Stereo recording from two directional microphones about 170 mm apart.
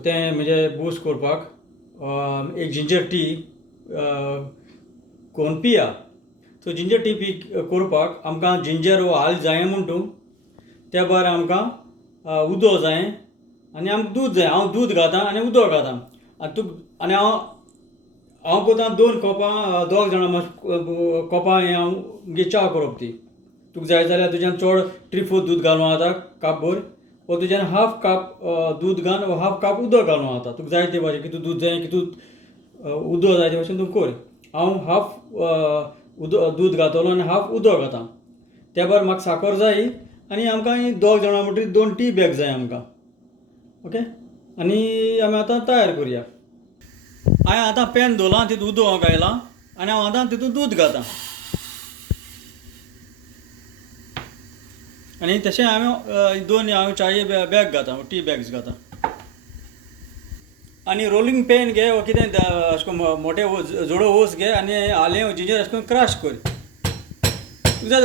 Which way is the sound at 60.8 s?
50° right (ahead or behind).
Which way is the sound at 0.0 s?
50° left (ahead or behind).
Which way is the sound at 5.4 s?
45° left (ahead or behind).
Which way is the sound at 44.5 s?
45° left (ahead or behind).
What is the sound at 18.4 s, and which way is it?
Speech, 50° left (ahead or behind).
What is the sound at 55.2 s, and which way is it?
A man's voice, 55° right (ahead or behind).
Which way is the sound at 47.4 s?
55° right (ahead or behind).